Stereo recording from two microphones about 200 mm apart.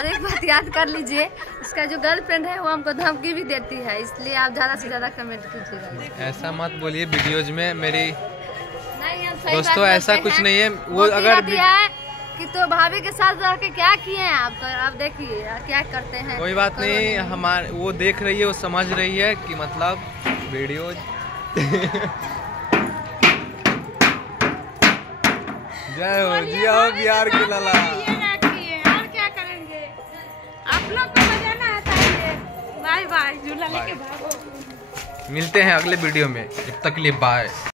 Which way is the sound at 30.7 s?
15° right (ahead or behind).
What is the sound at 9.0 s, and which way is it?
Music, 50° right (ahead or behind).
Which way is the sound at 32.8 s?
5° right (ahead or behind).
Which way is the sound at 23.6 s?
10° right (ahead or behind).